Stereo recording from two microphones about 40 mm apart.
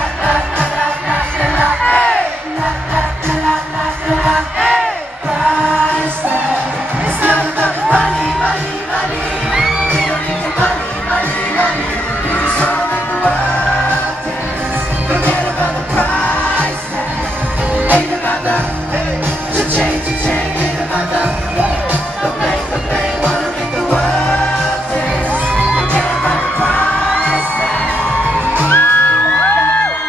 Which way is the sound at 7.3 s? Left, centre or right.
Left.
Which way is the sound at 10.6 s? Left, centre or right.
Left.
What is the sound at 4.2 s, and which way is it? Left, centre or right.
Music, centre.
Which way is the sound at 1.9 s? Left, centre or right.
Left.